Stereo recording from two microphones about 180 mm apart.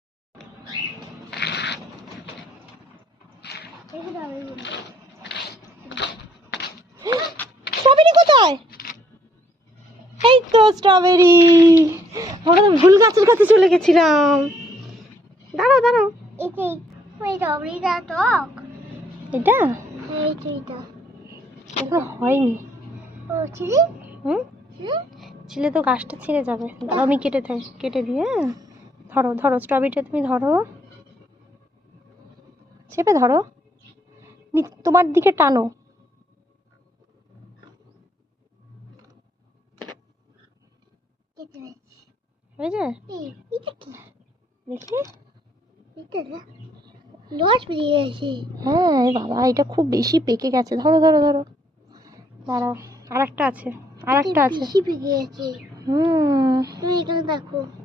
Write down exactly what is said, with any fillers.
Strawberry কোথায়? এই তো স্ট্রবেরি। আমরা তো ভুল গাছের কাছে চলে গেছিলাম। দাঁড়াও দাঁড়াও, এটা স্ট্রবেরিটা টক। এটা এইটা এটা হয়নি। ও চিলি? হুম চিলে তো গাছটা ছিঁড়ে যাবে। দাঁড়াও আমি কেটে দেয় কেটে দিয়ে। ধরো ধরো স্ট্রবেরিটা তুমি ধরো, চেপে ধরো, তোমার দিকে টানো। হ্যাঁ বাবা এটা খুব বেশি পেকে গেছে। ধরো ধরো ধরো দাঁড়াও, আর একটা আছে আর একটা আছে। হুম তুমি এখানে দেখো।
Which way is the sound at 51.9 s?
20° right (ahead or behind).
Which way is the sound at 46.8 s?
25° right (ahead or behind).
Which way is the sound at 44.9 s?
15° right (ahead or behind).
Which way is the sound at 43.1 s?
25° right (ahead or behind).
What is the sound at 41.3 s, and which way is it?
A woman's voice, 20° right (ahead or behind).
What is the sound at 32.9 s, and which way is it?
A woman's voice, 15° right (ahead or behind).